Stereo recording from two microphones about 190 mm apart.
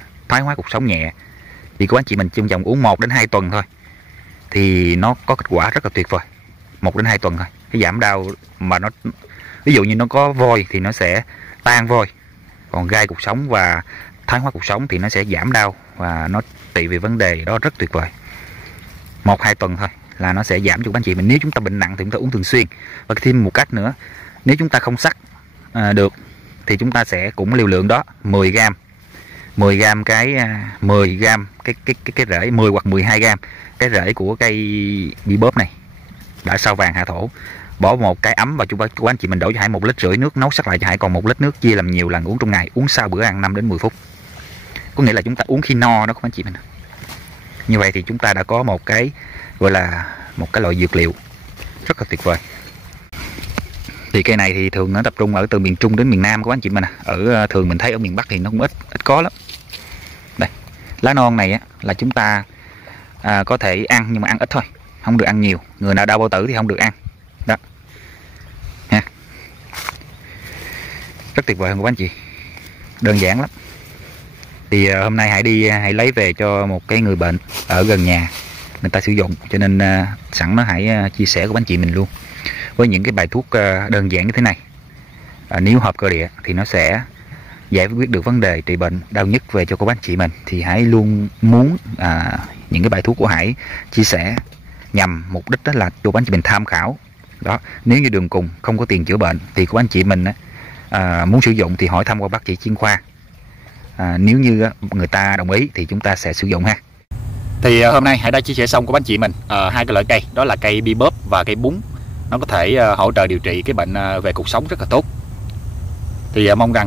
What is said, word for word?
thoái hóa cột sống nhẹ, thì cô anh chị mình trong vòng uống một đến hai tuần thôi thì nó có kết quả rất là tuyệt vời. Một đến hai tuần thôi, cái giảm đau mà nó ví dụ như nó có vôi thì nó sẽ tan vôi, còn gai cột sống và thoái hóa cột sống thì nó sẽ giảm đau và nó trị về vấn đề đó rất tuyệt vời. Một hai tuần thôi là nó sẽ giảm cho các anh chị mình. Nếu chúng ta bệnh nặng thì chúng ta uống thường xuyên. Và thêm một cách nữa, nếu chúng ta không sắc à, được thì chúng ta sẽ cũng liều lượng đó mười gam, mười gam cái mười gam cái cái cái cái rễ, mười hoặc mười hai gam cái rễ của cây bi bóp này đã sao vàng hạ thổ, bỏ một cái ấm và chúng ta của anh chị mình đổ cho Hải một lít rưỡi nước, nấu sắc lại cho Hải còn một lít nước, chia làm nhiều lần uống trong ngày, uống sau bữa ăn năm đến mười phút. Có nghĩa là chúng ta uống khi no đó các anh chị mình. Như vậy thì chúng ta đã có một cái gọi là một cái loại dược liệu rất là tuyệt vời. Thì cây này thì thường nó tập trung ở từ miền Trung đến miền Nam của anh chị mình. Ở thường mình thấy ở miền Bắc thì nó cũng ít ít có lắm. Đây, lá non này á, là chúng ta à, có thể ăn nhưng mà ăn ít thôi, không được ăn nhiều. Người nào đau bao tử thì không được ăn. Đó. Ha. Rất tuyệt vời không các anh chị. Đơn giản lắm. Thì uh, hôm nay Hải đi Hải lấy về cho một cái người bệnh ở gần nhà người ta sử dụng, cho nên uh, sẵn nó Hải uh, chia sẻ của anh chị mình luôn với những cái bài thuốc uh, đơn giản như thế này. Uh, nếu hợp cơ địa thì nó sẽ giải quyết được vấn đề trị bệnh đau nhức về cho cô bác chị mình. Thì Hải luôn muốn uh, những cái bài thuốc của Hải chia sẻ nhằm mục đích đó là cho bác chị mình tham khảo. Đó, nếu như đường cùng không có tiền chữa bệnh thì cô anh chị mình uh, muốn sử dụng thì hỏi thăm qua bác sĩ chuyên khoa. À, nếu như người ta đồng ý thì chúng ta sẽ sử dụng ha. Thì uh, hôm nay Hải đã chia sẻ xong của bác chị mình uh, hai cái loại cây, đó là cây bi bóp và cây bún. Nó có thể uh, hỗ trợ điều trị cái bệnh uh, về cột sống rất là tốt. Thì uh, mong rằng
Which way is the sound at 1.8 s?
5° left (ahead or behind).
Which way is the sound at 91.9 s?
15° left (ahead or behind).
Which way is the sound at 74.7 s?
10° left (ahead or behind).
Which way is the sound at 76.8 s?
20° left (ahead or behind).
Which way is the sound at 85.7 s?
10° left (ahead or behind).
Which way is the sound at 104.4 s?
20° left (ahead or behind).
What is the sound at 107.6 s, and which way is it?
Speech, centre (ahead or behind).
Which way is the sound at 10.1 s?
5° left (ahead or behind).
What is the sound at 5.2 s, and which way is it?
Speech, 5° left (ahead or behind).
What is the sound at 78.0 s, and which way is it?
Speech, 25° left (ahead or behind).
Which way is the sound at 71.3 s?
10° left (ahead or behind).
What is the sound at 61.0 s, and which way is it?
Speech, centre (ahead or behind).